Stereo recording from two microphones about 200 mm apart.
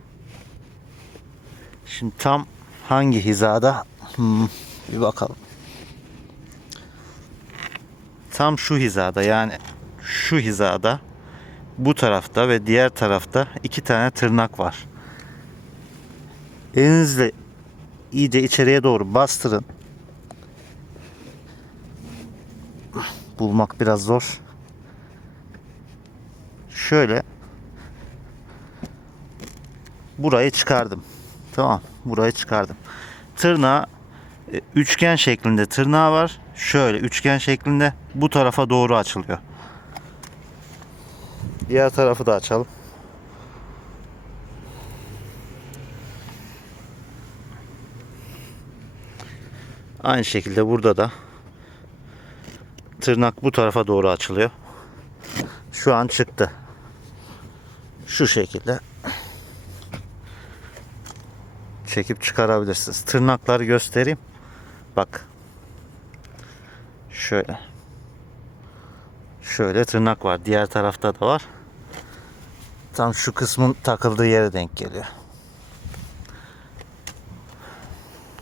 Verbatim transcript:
Şimdi tam hangi hizada? Hmm, bir bakalım. Tam şu hizada, yani şu hizada, bu tarafta ve diğer tarafta iki tane tırnak var. Elinizle iyice içeriye doğru bastırın. Bulmak biraz zor. Şöyle burayı çıkardım. Tamam, burayı çıkardım. Tırnağı üçgen şeklinde tırnağı var. Şöyle üçgen şeklinde bu tarafa doğru açılıyor. Diğer tarafı da açalım. Aynı şekilde burada da tırnak bu tarafa doğru açılıyor. Şu an çıktı. Şu şekilde çekip çıkarabilirsiniz. Tırnakları göstereyim. Bak. Şöyle. Şöyle tırnak var. Diğer tarafta da var. Tam şu kısmın takıldığı yere denk geliyor.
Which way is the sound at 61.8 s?
10° left (ahead or behind).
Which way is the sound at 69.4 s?
10° left (ahead or behind).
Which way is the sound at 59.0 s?
15° left (ahead or behind).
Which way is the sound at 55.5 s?
15° left (ahead or behind).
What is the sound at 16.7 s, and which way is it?
Speech, 10° left (ahead or behind).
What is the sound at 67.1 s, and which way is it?
Speech, 10° left (ahead or behind).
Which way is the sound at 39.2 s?
10° left (ahead or behind).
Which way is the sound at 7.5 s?
35° right (ahead or behind).